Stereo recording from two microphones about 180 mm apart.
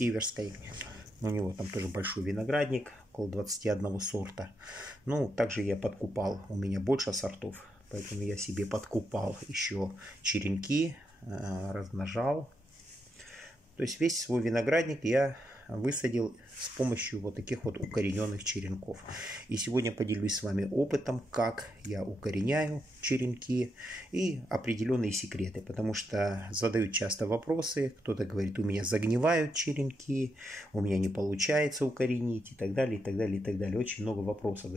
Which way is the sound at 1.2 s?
15° right (ahead or behind).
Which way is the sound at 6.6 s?
5° right (ahead or behind).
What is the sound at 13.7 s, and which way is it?
Speech, centre (ahead or behind).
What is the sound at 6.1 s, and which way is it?
Speech, 20° right (ahead or behind).